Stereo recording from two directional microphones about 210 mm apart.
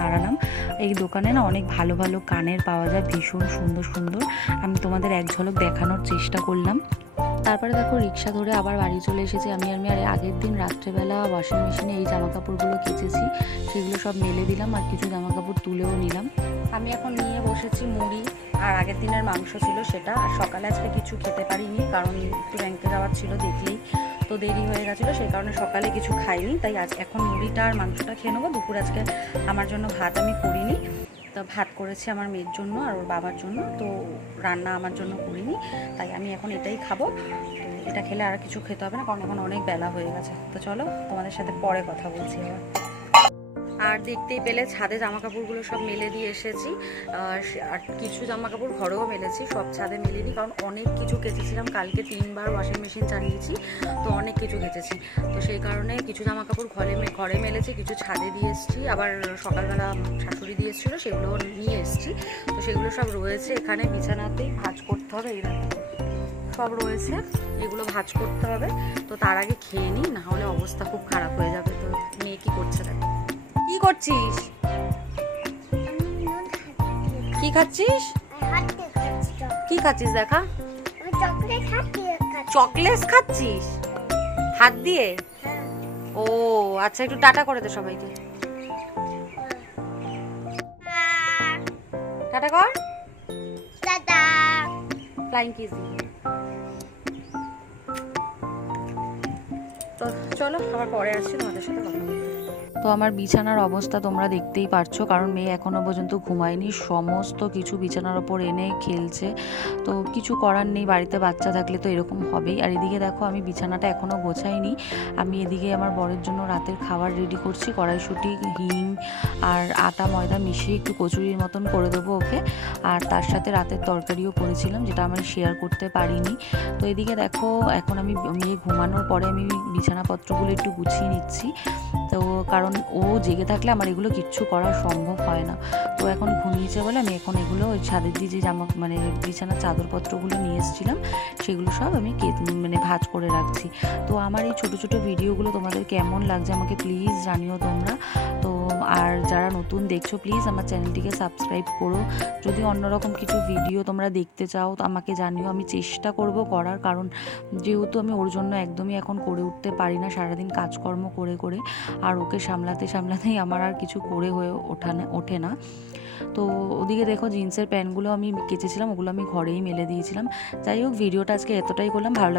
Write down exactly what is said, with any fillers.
দাঁড়ালাম। এই দোকানে না অনেক ভালো ভালো কানের পাওয়া যায়, ভীষণ সুন্দর সুন্দর। আমি তোমাদের এক ঝলক দেখানোর চেষ্টা করলাম। তারপরে দেখো রিক্সা ধরে আবার বাড়ি চলে এসেছি আমি। আমি আর আগের দিন রাত্রেবেলা ওয়াশিং মেশিনে এই জামা কাপড়গুলো কেচেছি, সেগুলো সব মেলে দিলাম আর কিছু জামা কাপড় তুলেও নিলাম। আমি এখন নিয়ে বসেছি মুড়ি, আর আগের দিনের মাংস ছিল সেটা। আর সকালে আজকে কিছু খেতে পারিনি, কারণ একটু ব্যাংকে যাওয়ার ছিল, দেখলেই তো দেরি হয়ে গেছিলো, সেই কারণে সকালে কিছু খাইনি। তাই আজ এখন মুড়িটা আর মাংসটা খেয়ে নেবো। দুপুর আজকে আমার জন্য ভাত আমি করিনি, তো ভাত করেছি আমার মেয়ের জন্য আর ওর বাবার জন্য, তো রান্না আমার জন্য করিনি। তাই আমি এখন এটাই খাবো। তো এটা খেলে আর কিছু খেতে হবে না, কারণ এখন অনেক বেলা হয়ে গেছে। তো চলো তোমাদের সাথে পরে কথা বলছি আবার। আর দেখতেই পেলে ছাদে জামা কাপড়গুলো সব মেলে দিয়ে এসেছি, আর কিছু জামা কাপড় ঘরেও মেলেছি, সব ছাদে মেলিনি, কারণ অনেক কিছু কেচেছিলাম কালকে, তিনবার ওয়াশিং মেশিন চালিয়েছি, তো অনেক কিছু কেচেছি। তো সেই কারণে কিছু জামা কাপড় ঘরে ঘরে মেলেছি, কিছু ছাদে দিয়ে এসেছি, আবার সকালবেলা শাশুড়ি দিয়ে এসেছিলো সেগুলো নিয়ে এসেছি। তো সেগুলো সব রয়েছে এখানে বিছানাতেই, ভাঁজ করতে হবে। এই সব রয়েছে, এগুলো ভাঁজ করতে হবে। তো তার আগে খেয়ে নিই, না হলে অবস্থা খুব খারাপ হয়ে যাবে। তো মেয়ে কী করছে দেখো। কি করছিস? কি খাচ্ছিস? কি খাচ্ছিস দেখা? চকলেট খাচ্ছিস হাত দিয়ে? ও আচ্ছা, একটু টাটা করে দে সবাইকে। টাটা কর, টাটা, ফ্লাইং কিস। তো চলো আবার পরে আসছি, তোমাদের সাথে কথা বলবো। তো আমার বিছানার অবস্থা তোমরা দেখতেই পারছো, কারণ মেয়ে এখনও পর্যন্ত ঘুমায়নি, সমস্ত কিছু বিছানার ওপর এনে খেলছে। তো কিছু করার নেই, বাড়িতে বাচ্চা থাকলে তো এরকম হবেই। আর এদিকে দেখো আমি বিছানাটা এখনও গোছাইনি। আমি এদিকে আমার বরের জন্য রাতের খাবার রেডি করছি, কড়াইশুঁটি, হিং আর আটা ময়দা মিশিয়ে একটু কচুরির মতন করে দেবো ওকে। আর তার সাথে রাতের তরকারিও করেছিলাম, যেটা আমি শেয়ার করতে পারিনি। তো এদিকে দেখো এখন আমি মেয়ে ঘুমানোর পরে আমি বিছানাপত্রগুলো একটু গুছিয়ে নিচ্ছি। তো কারণ ও জেগে থাকলে আমার এগুলো কিচ্ছু করা সম্ভব হয় না। তো এখন ঘুমিয়েছে বলে আমি এখন এগুলো ওই ছাদের দিয়ে যে জামা মানে বিছানার চাদরপত্রগুলো নিয়ে এসেছিলাম সেগুলো সব আমি মানে ভাঁজ করে রাখছি। তো আমার এই ছোটো ছোটো ভিডিওগুলো তোমাদের কেমন লাগছে আমাকে প্লিজ জানিও তোমরা। তো আর যারা নতুন দেখছো প্লিজ আমার চ্যানেলটিকে সাবস্ক্রাইব করো। যদি অন্যরকম কিছু ভিডিও তোমরা দেখতে চাও তো আমাকে জানিও, আমি চেষ্টা করব করার। কারণ যেহেতু আমি ওর জন্য একদমই এখন করে উঠতে পারি না, সারাদিন কাজকর্ম করে করে আর ওকে সামলাতে সামলাতেই আমার আর কিছু করে হয়ে ওঠা না ওঠে না। তো ওদিকে দেখো জিন্সের প্যান্টগুলো আমি কেচেছিলাম, ওগুলো আমি ঘরেই মেলে দিয়েছিলাম। যাই হোক ভিডিওটা আজকে এতটাই করলাম, ভালো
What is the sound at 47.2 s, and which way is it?
Speech, 15° left (ahead or behind).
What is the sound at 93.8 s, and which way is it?
Music, 5° left (ahead or behind).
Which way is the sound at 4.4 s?
25° left (ahead or behind).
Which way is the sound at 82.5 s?
10° right (ahead or behind).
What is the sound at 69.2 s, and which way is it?
Speech, 15° left (ahead or behind).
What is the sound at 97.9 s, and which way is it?
Music, centre (ahead or behind).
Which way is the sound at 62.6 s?
15° left (ahead or behind).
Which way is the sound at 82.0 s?
10° left (ahead or behind).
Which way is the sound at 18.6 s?
10° left (ahead or behind).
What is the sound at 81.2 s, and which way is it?
Speech, 10° left (ahead or behind).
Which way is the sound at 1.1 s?
20° left (ahead or behind).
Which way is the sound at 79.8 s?
10° right (ahead or behind).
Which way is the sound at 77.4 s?
20° right (ahead or behind).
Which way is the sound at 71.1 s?
15° left (ahead or behind).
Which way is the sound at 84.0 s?
5° right (ahead or behind).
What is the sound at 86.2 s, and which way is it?
A woman's voice, 5° right (ahead or behind).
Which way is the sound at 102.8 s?
35° left (ahead or behind).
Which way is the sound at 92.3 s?
15° left (ahead or behind).